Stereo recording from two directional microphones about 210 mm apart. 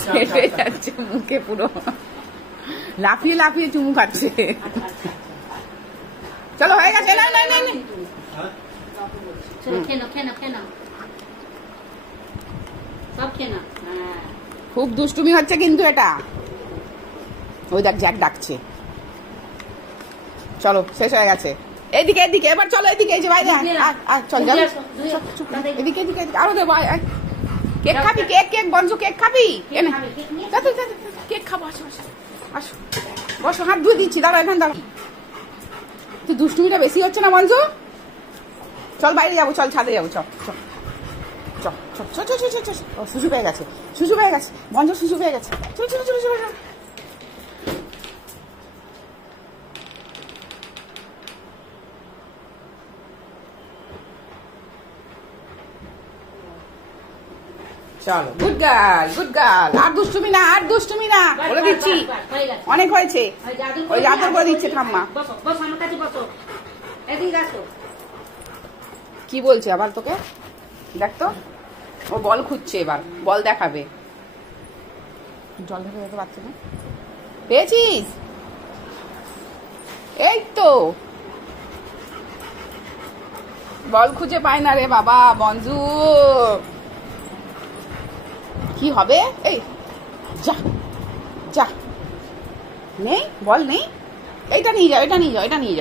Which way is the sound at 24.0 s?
20° right (ahead or behind).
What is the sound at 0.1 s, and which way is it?
A woman's voice, 10° right (ahead or behind).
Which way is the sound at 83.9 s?
20° right (ahead or behind).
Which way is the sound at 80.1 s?
20° right (ahead or behind).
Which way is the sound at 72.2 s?
5° right (ahead or behind).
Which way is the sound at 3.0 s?
10° right (ahead or behind).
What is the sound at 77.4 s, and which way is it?
Speech, 20° right (ahead or behind).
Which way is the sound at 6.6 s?
15° right (ahead or behind).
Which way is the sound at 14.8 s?
20° right (ahead or behind).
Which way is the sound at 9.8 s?
45° right (ahead or behind).